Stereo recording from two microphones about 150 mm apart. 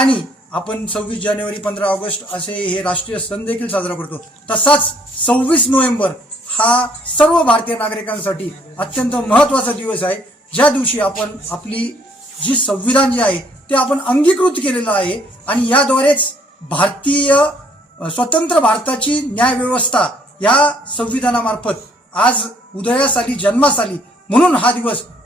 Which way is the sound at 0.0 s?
35° left (ahead or behind).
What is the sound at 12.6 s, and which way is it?
Speech, 5° left (ahead or behind).